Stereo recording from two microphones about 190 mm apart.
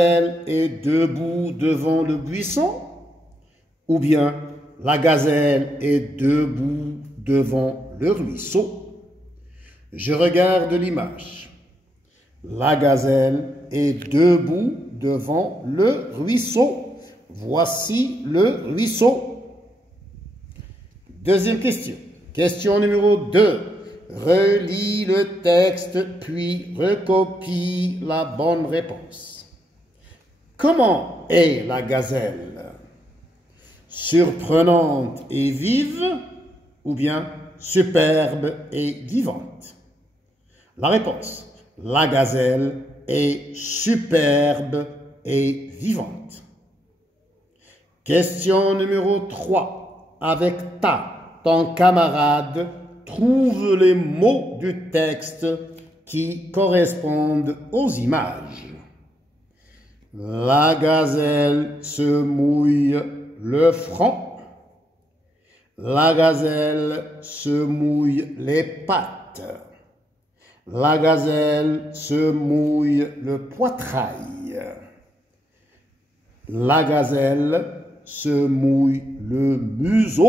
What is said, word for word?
gazelle est debout devant le buisson, ou bien la gazelle est debout devant le ruisseau. Je regarde l'image. La gazelle est debout devant le ruisseau. Voici le ruisseau. Deuxième question. Question numéro deux. Relis le texte puis recopie la bonne réponse. Comment est la gazelle? Surprenante et vive ou bien superbe et vivante? La réponse. La gazelle est superbe et vivante. Question numéro trois. Avec ta, ton camarade, trouve les mots du texte qui correspondent aux images. La gazelle se mouille le front. La gazelle se mouille les pattes. La gazelle se mouille le poitrail. La gazelle se mouille le museau.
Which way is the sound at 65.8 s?
5° right (ahead or behind).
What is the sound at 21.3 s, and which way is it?
Speech, 15° right (ahead or behind).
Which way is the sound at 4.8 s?
10° right (ahead or behind).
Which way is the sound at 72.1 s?
10° right (ahead or behind).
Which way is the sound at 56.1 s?
10° right (ahead or behind).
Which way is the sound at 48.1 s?
10° right (ahead or behind).